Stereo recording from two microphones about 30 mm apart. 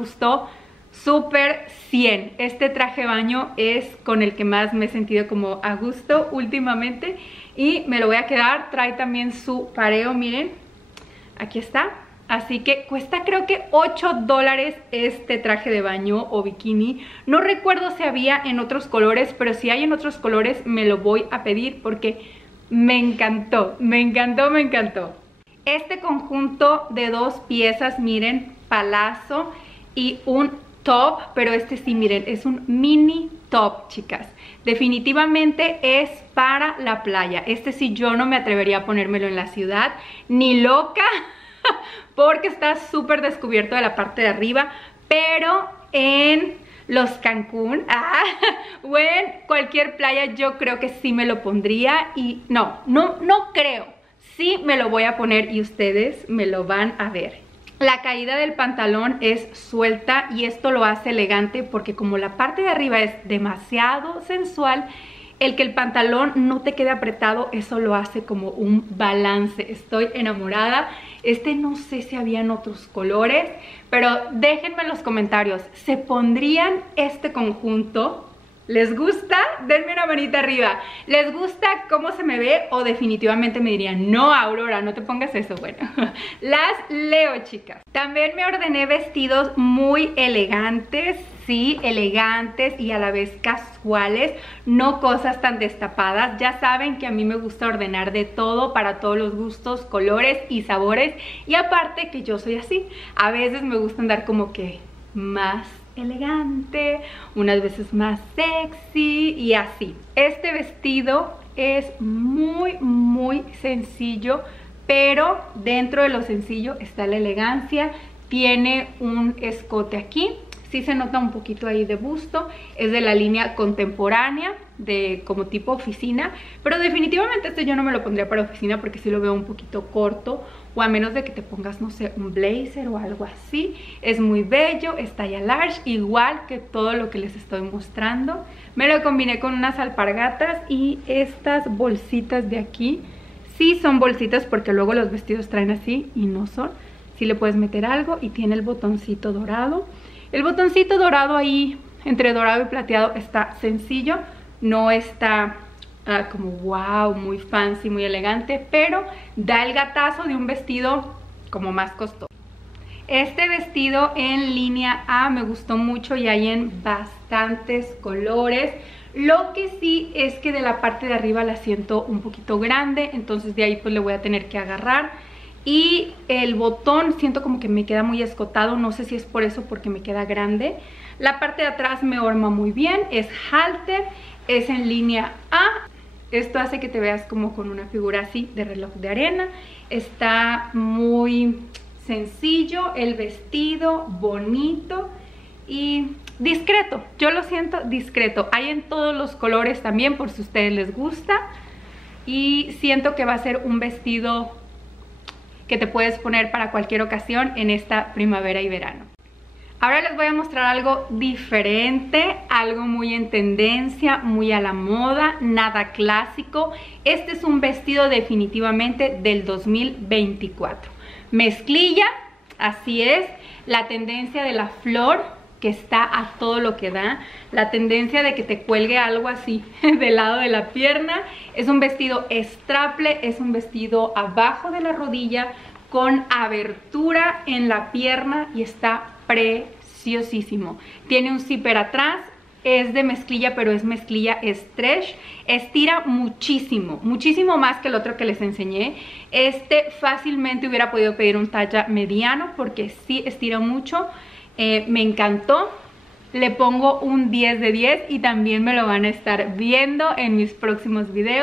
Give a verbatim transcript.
gustó súper cien. Este traje de baño es con el que más me he sentido como a gusto últimamente y me lo voy a quedar. Trae también su pareo, miren, aquí está. Así que cuesta creo que ocho dólares este traje de baño o bikini. No recuerdo si había en otros colores, pero si hay en otros colores me lo voy a pedir porque me encantó, me encantó, me encantó. Este conjunto de dos piezas, miren, palazo y un top, pero este sí, miren, es un mini top, chicas. Definitivamente es para la playa. Este sí yo no me atrevería a ponérmelo en la ciudad, ni loca, porque está súper descubierto de la parte de arriba, pero en los Cancún ah, o en cualquier playa yo creo que sí me lo pondría y no, no, no creo, sí me lo voy a poner y ustedes me lo van a ver. La caída del pantalón es suelta y esto lo hace elegante porque como la parte de arriba es demasiado sensual, el que el pantalón no te quede apretado, eso lo hace como un balance. Estoy enamorada. Este no sé si había en otros colores, pero déjenme en los comentarios, ¿se pondrían este conjunto? ¿Les gusta? Denme una manita arriba. ¿Les gusta cómo se me ve? O definitivamente me dirían, no, Aurora, no te pongas eso. Bueno, las leo, chicas. También me ordené vestidos muy elegantes, sí, elegantes y a la vez casuales, no cosas tan destapadas. Ya saben que a mí me gusta ordenar de todo, para todos los gustos, colores y sabores. Y aparte que yo soy así, a veces me gusta andar como que más elegante, unas veces más sexy y así. Este vestido es muy muy sencillo, pero dentro de lo sencillo está la elegancia. Tiene un escote aquí, sí se nota un poquito ahí de busto, es de la línea contemporánea, de como tipo oficina, pero definitivamente este yo no me lo pondría para oficina porque sí lo veo un poquito corto, o a menos de que te pongas, no sé, un blazer o algo así. Es muy bello, es talla large, igual que todo lo que les estoy mostrando. Me lo combiné con unas alpargatas y estas bolsitas de aquí, sí son bolsitas porque luego los vestidos traen así y no son. Sí le puedes meter algo y tiene el botoncito dorado. El botoncito dorado ahí, entre dorado y plateado, está sencillo, no está uh, como wow, muy fancy, muy elegante, pero da el gatazo de un vestido como más costoso. Este vestido en línea A me gustó mucho y hay en bastantes colores. Lo que sí es que de la parte de arriba la siento un poquito grande, entonces de ahí pues le voy a tener que agarrar. Y el botón siento como que me queda muy escotado, no sé si es por eso, porque me queda grande. La parte de atrás me horma muy bien, es halter, es en línea A. Esto hace que te veas como con una figura así de reloj de arena. Está muy sencillo el vestido, bonito y discreto. Yo lo siento discreto. Hay en todos los colores también, por si a ustedes les gusta. Y siento que va a ser un vestido que te puedes poner para cualquier ocasión en esta primavera y verano. Ahora les voy a mostrar algo diferente, algo muy en tendencia, muy a la moda, nada clásico. Este es un vestido definitivamente del dos mil veinticuatro. Mezclilla, así es, la tendencia de la flor que está a todo lo que da, la tendencia de que te cuelgue algo así del lado de la pierna. Es un vestido straple, es un vestido abajo de la rodilla con abertura en la pierna y está preciosísimo. Tiene un zipper atrás, es de mezclilla, pero es mezclilla stretch, estira muchísimo, muchísimo más que el otro que les enseñé. Este fácilmente hubiera podido pedir un talla mediano porque sí estira mucho. Eh, me encantó, le pongo un diez de diez y también me lo van a estar viendo en mis próximos videos.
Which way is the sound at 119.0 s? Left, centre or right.
Centre.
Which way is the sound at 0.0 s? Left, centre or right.
Centre.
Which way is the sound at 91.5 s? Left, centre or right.
Left.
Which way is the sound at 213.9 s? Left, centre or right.
Centre.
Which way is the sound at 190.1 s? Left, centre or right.
Centre.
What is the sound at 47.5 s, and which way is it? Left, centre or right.
A woman's voice, centre.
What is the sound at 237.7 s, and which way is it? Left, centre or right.
A woman's voice, centre.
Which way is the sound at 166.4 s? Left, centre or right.
Centre.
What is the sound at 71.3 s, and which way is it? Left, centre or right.
A woman's voice, centre.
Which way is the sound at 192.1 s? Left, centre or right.
Centre.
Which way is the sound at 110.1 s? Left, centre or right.
Centre.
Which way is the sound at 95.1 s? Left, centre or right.
Centre.